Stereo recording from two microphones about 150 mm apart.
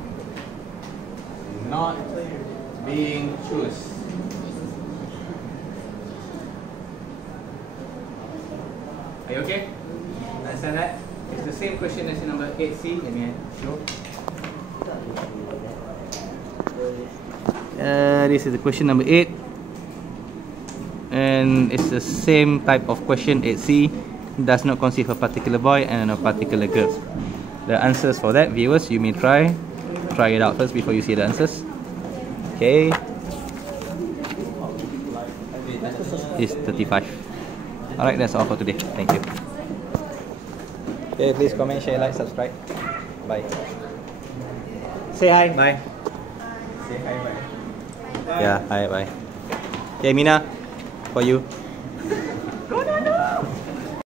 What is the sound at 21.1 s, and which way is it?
Speech, centre (ahead or behind).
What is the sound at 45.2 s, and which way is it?
Speech, 40° left (ahead or behind).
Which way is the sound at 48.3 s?
15° left (ahead or behind).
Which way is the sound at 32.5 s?
10° right (ahead or behind).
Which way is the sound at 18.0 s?
15° right (ahead or behind).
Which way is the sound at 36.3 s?
5° right (ahead or behind).